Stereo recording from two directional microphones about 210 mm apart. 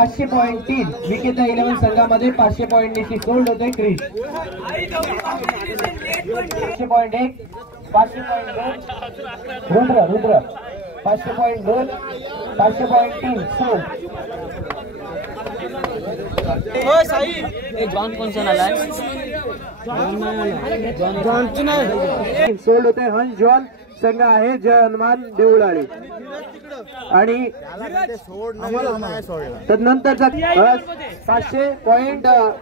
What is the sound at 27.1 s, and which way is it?
A man's voice, 55° right (ahead or behind).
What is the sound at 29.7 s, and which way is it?
A man's voice, 55° right (ahead or behind).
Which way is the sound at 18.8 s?
45° left (ahead or behind).